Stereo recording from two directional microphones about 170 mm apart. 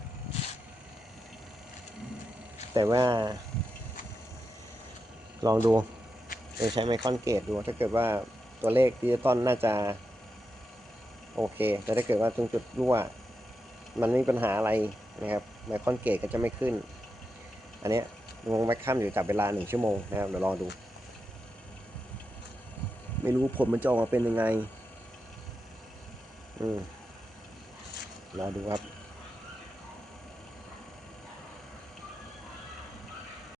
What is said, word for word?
แต่ว่าลองดูลองใช้ไมคอนเกตดูถ้าเกิดว่าตัวเลขดิจิตอลน่าจะโอเคแต่ถ้าเกิดว่าตรงจุดรั่วมันไม่มีปัญหาอะไรนะครับไมคอนเกตก็จะไม่ขึ้นอันนี้วงแมคคัมอยู่จับเวลาหนึ่งชั่วโมงนะครับเดี๋ยวลองดูไม่รู้ผลมันจะออกมาเป็นยังไงอืมรอดูครับ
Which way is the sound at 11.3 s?
15° right (ahead or behind).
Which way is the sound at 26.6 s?
20° right (ahead or behind).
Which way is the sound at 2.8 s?
15° right (ahead or behind).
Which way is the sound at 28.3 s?
15° right (ahead or behind).